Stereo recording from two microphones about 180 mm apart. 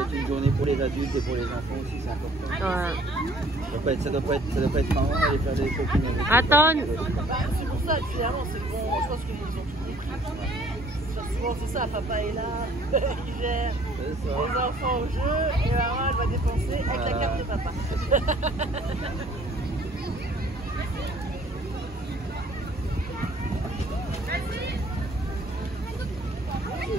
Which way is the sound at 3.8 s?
40° right (ahead or behind).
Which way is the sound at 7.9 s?
50° right (ahead or behind).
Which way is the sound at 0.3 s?
35° right (ahead or behind).